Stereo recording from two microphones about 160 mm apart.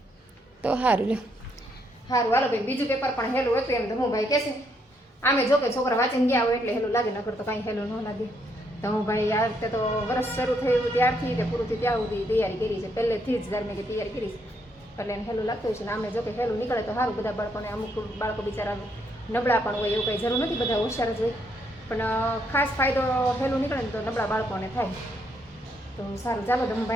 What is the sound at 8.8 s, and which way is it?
A woman's voice, 15° left (ahead or behind).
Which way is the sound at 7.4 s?
15° left (ahead or behind).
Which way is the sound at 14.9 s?
20° left (ahead or behind).